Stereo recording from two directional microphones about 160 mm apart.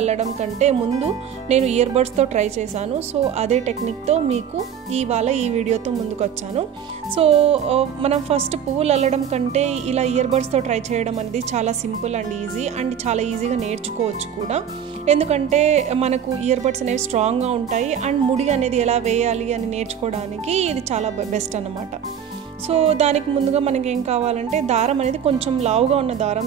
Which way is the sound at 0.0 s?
45° right (ahead or behind).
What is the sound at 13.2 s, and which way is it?
Speech, 45° right (ahead or behind).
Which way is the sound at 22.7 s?
40° right (ahead or behind).